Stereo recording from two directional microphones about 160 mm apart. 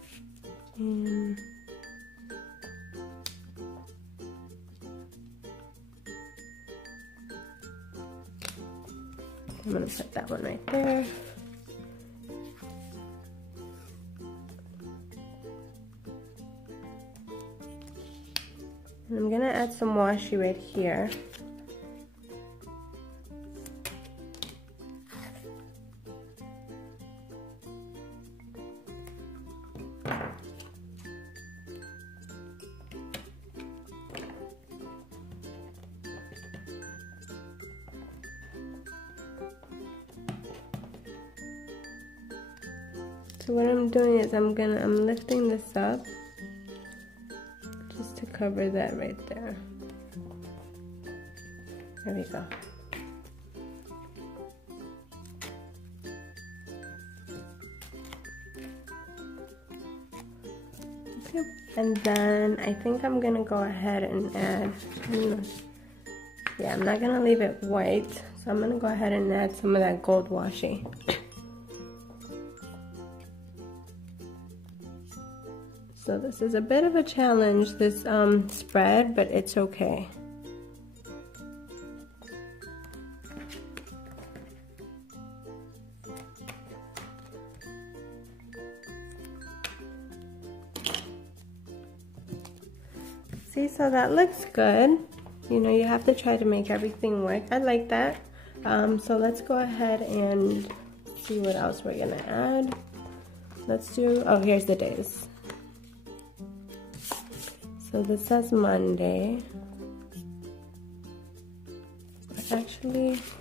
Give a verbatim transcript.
And I'm going to put that one right there. And I'm going to add some washi right here. So what I'm doing is I'm gonna I'm lifting this up just to cover that right there. There we go. Okay. And then I think I'm gonna go ahead and add, yeah, I'm not gonna leave it white, so I'm gonna go ahead and add some of that gold washi. So this is a bit of a challenge, this um, spread, but it's okay. See, so that looks good. You know, you have to try to make everything work. I like that. Um, so let's go ahead and see what else we're gonna add. Let's do, oh, here's the days. So this says Monday. Actually,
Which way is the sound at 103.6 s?
35° left (ahead or behind).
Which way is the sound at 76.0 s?
35° left (ahead or behind).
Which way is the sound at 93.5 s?
15° left (ahead or behind).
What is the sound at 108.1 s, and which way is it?
Speech, 40° left (ahead or behind).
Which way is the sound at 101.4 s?
30° left (ahead or behind).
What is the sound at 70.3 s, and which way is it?
Speech, 35° left (ahead or behind).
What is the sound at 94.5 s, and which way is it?
Speech, 35° left (ahead or behind).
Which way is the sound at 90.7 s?
35° right (ahead or behind).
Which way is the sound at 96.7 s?
5° left (ahead or behind).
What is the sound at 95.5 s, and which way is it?
Speech, 45° left (ahead or behind).